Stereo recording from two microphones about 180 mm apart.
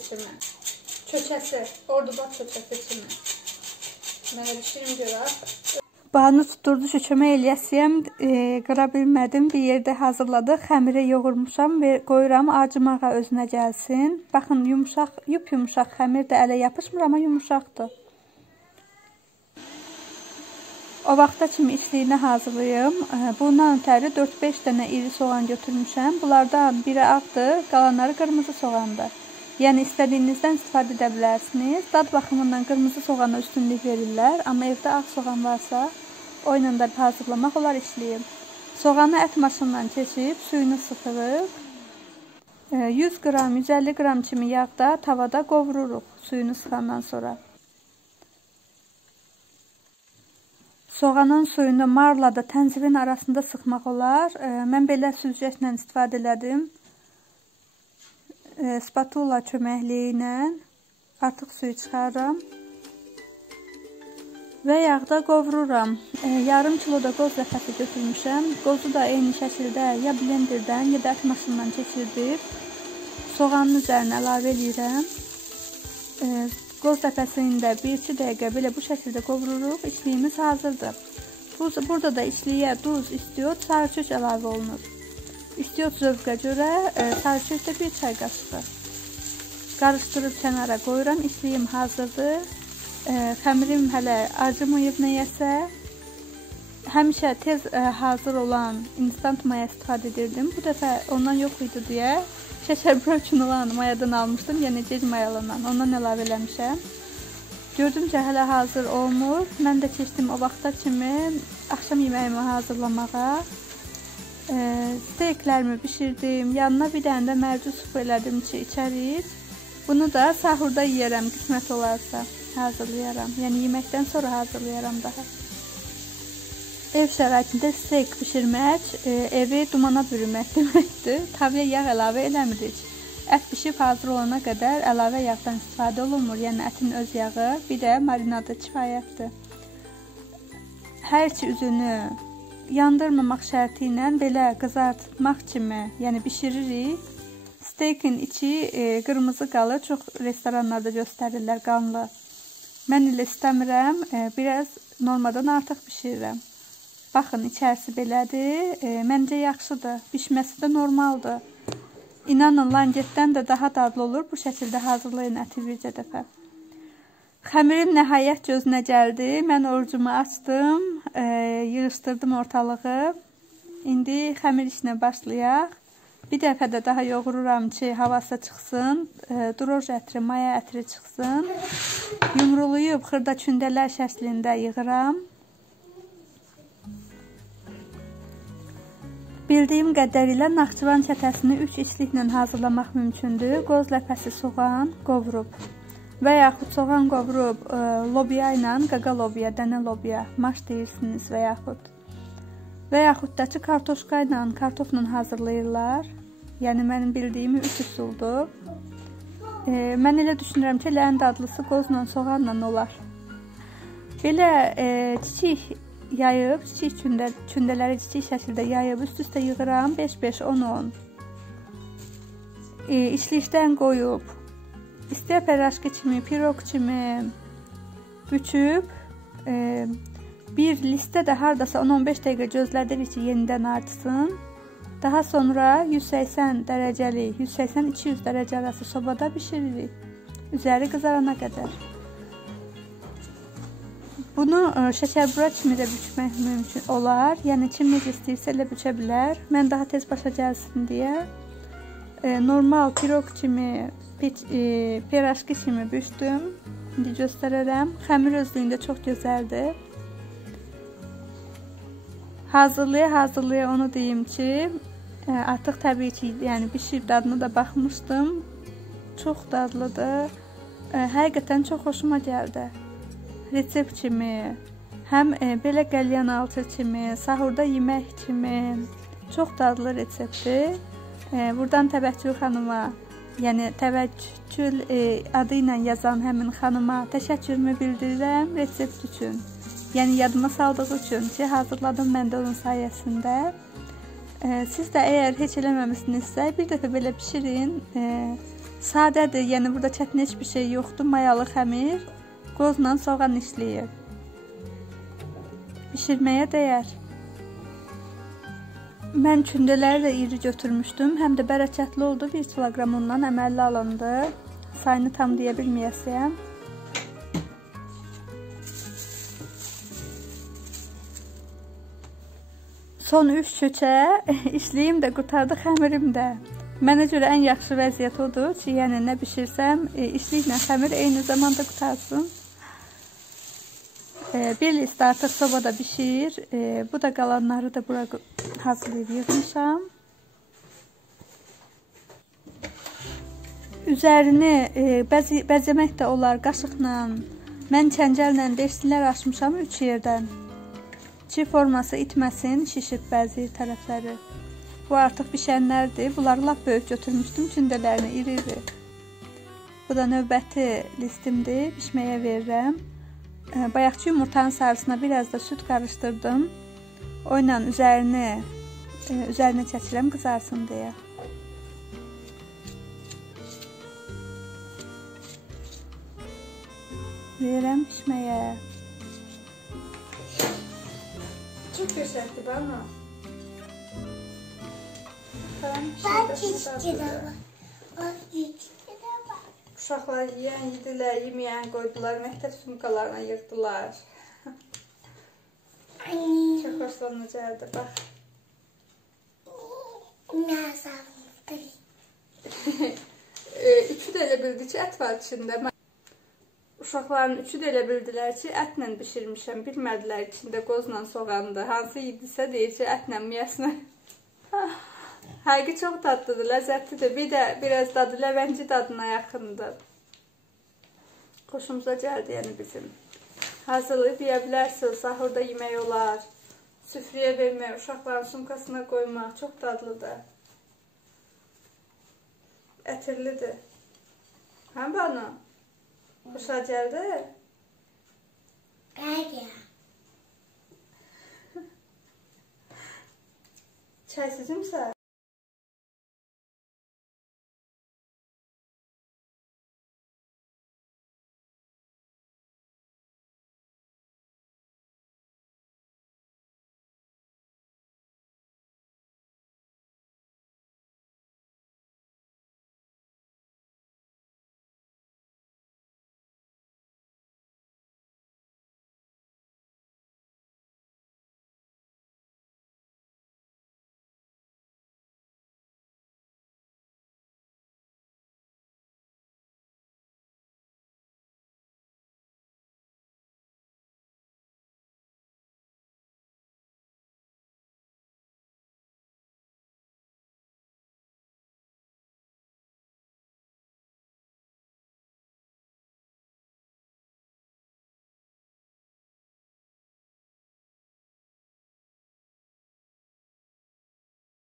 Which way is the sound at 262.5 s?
10° right (ahead or behind).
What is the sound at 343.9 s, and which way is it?
Speech, 10° right (ahead or behind).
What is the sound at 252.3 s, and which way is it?
A woman's voice, 5° right (ahead or behind).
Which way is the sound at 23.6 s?
Centre (ahead or behind).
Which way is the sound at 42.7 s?
5° right (ahead or behind).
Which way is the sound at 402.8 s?
20° left (ahead or behind).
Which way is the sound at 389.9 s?
20° left (ahead or behind).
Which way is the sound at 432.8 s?
15° left (ahead or behind).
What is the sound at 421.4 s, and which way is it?
A woman's voice, 10° left (ahead or behind).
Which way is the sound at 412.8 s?
10° left (ahead or behind).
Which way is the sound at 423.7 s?
10° left (ahead or behind).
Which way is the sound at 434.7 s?
15° left (ahead or behind).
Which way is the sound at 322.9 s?
10° right (ahead or behind).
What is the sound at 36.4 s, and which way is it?
Speech, centre (ahead or behind).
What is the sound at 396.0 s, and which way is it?
A child's voice, centre (ahead or behind).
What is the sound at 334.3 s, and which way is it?
Speech, 10° right (ahead or behind).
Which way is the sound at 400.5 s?
10° right (ahead or behind).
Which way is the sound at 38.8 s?
5° right (ahead or behind).